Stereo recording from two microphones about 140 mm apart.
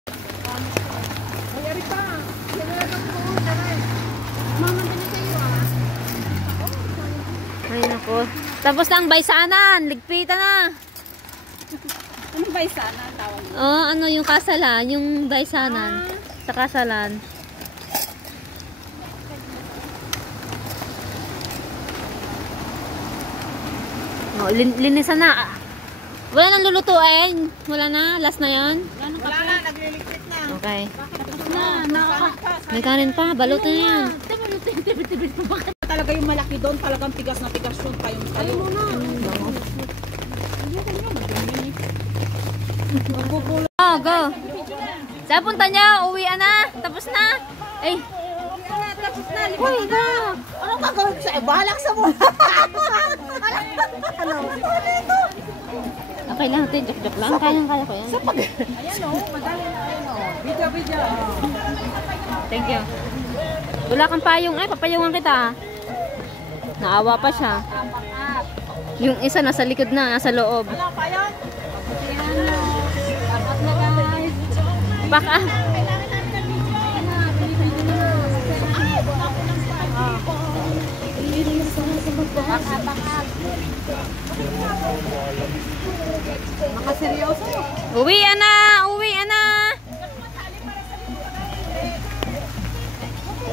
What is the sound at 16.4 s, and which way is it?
A woman's voice, 20° right (ahead or behind).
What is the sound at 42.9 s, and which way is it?
Speech, 55° right (ahead or behind).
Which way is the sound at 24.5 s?
15° right (ahead or behind).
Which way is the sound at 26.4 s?
35° right (ahead or behind).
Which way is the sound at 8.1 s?
20° right (ahead or behind).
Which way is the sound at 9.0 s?
30° right (ahead or behind).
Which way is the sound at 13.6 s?
35° right (ahead or behind).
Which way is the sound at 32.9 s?
35° right (ahead or behind).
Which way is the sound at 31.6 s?
80° right.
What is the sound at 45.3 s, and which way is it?
A woman's voice, centre (ahead or behind).